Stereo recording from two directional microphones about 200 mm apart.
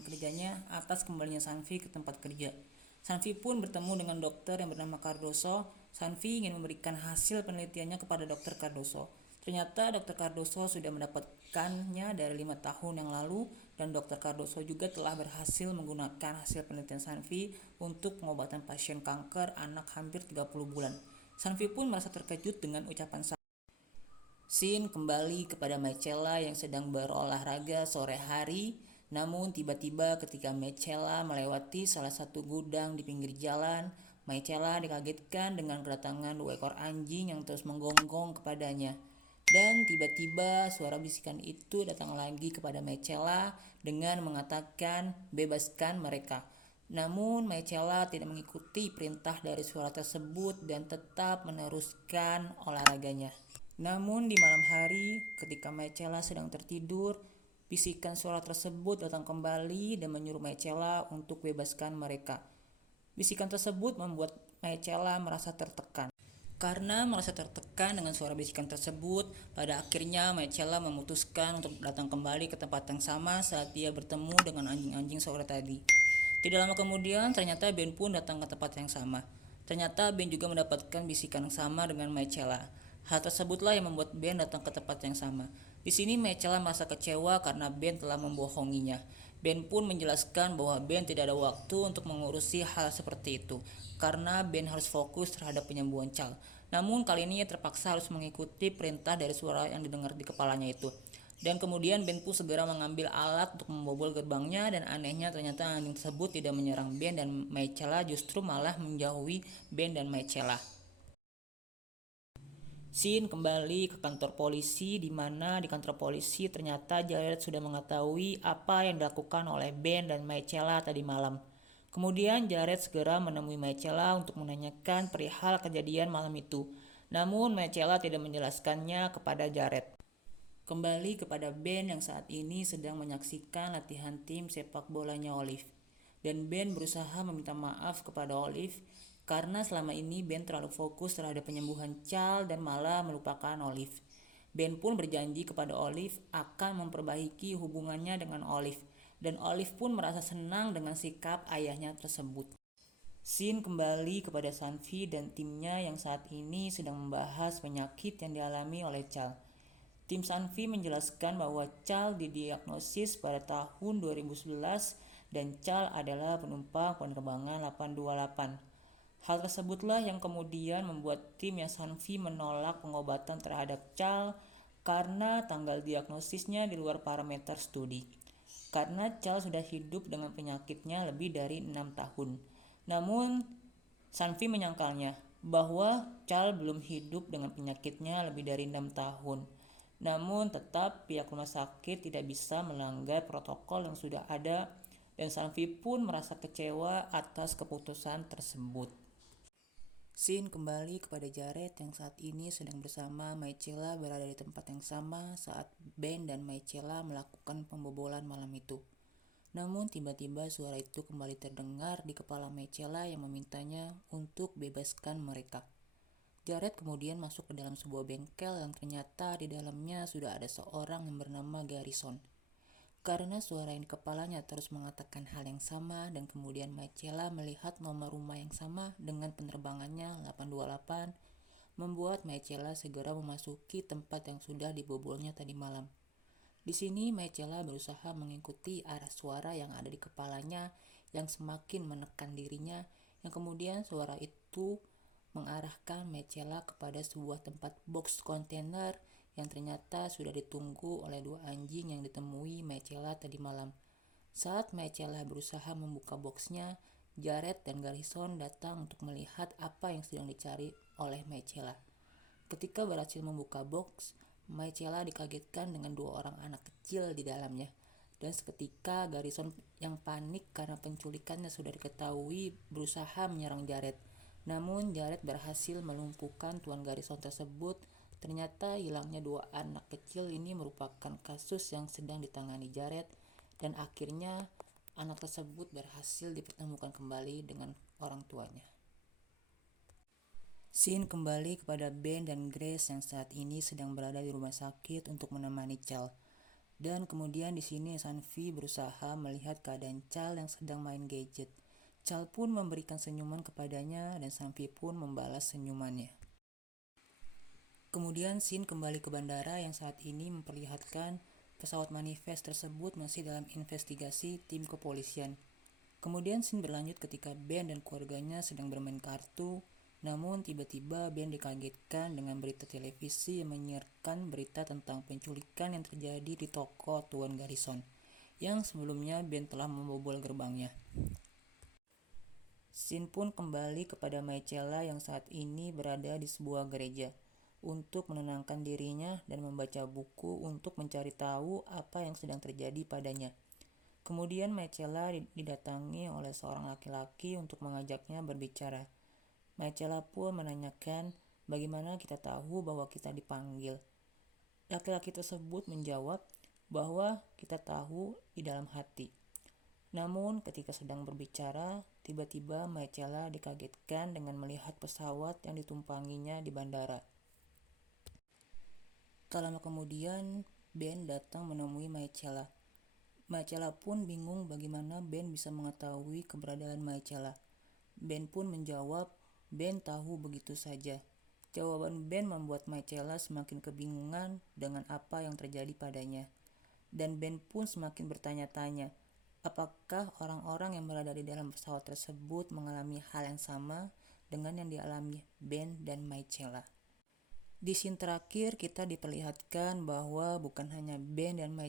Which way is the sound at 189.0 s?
35° right (ahead or behind).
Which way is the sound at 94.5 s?
40° right (ahead or behind).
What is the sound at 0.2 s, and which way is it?
Speech, 45° right (ahead or behind).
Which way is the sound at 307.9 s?
40° right (ahead or behind).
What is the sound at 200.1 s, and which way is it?
Speech, 45° right (ahead or behind).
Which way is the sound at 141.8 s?
40° right (ahead or behind).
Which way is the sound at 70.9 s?
40° right (ahead or behind).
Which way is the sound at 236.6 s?
40° right (ahead or behind).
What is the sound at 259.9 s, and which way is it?
Speech, 40° right (ahead or behind).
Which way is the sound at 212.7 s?
40° right (ahead or behind).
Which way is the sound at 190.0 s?
30° right (ahead or behind).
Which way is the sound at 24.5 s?
45° right (ahead or behind).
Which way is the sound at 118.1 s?
40° right (ahead or behind).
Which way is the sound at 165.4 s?
35° right (ahead or behind).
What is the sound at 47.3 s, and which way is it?
Speech, 40° right (ahead or behind).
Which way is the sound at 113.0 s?
35° right (ahead or behind).